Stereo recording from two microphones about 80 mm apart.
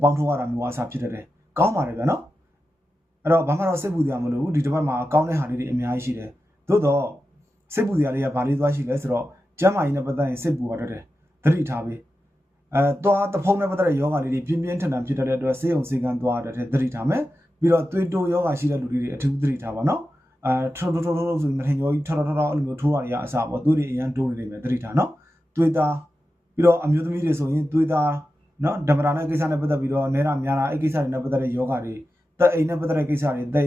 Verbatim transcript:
ပေါင်းထုံးရတာမျိုးအစားဖြစ်တယ်ကောင်းပါတယ်ဗျာနော်အဲ့တော့ဘာမှတော့စိတ်ပူစရာမလိုဘူးဒီတစ်ပတ်မှာကောင်းတဲ့ဟာလေးတွေအများကြီးရှိတယ်သို့တော့စိတ်ပူစရာလေးကဘာလေးသွားရှိလဲဆိုတော့ကျမ်းမာရေးနဲ့ပတ်သက်ရင်စိတ်ပူရတတ်တယ်သတိထားပေးအဲသွားတဖုံးနဲ့ပတ်သက်တဲ့ယောဂလေးတွေပြင်းပြင်းထန်ထန်ဖြစ်တတ်တဲ့အတွက်ဆေးရုံဆေးကန်းသွားရတဲ့သတိထားမယ်ပြီးတော့သွေးတိုးယောဂရှိတဲ့လူတွေအထူးသတိထားပါနော်အဲထိုးထိုးထိုးထိုးဆိုရင်မထင်ရောကြီးထော်ထော်ထော်အဲ့လိုမျိုးထိုးရရအစားပေါ့သွေးတွေအရင်တိုးနေနေမယ်သတိထားနော်သွေးသားပြီးတော့အမျိုးသမီးတွေဆိုရင်သွေးသားနော်ဓမ္မတာနဲ့ကိစ္စနဲ့ပတ်သက်ပြီးတော့နဲတာများတာအဲ့ကိစ္စတွေနဲ့ပတ်သက်တဲ့ယောဂတွေတက်အိမ်နဲ့ပတ်သက်တဲ့ကိစ္စတွေ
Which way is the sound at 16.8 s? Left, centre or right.
Right.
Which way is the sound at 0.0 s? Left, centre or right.
Right.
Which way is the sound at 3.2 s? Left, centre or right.
Right.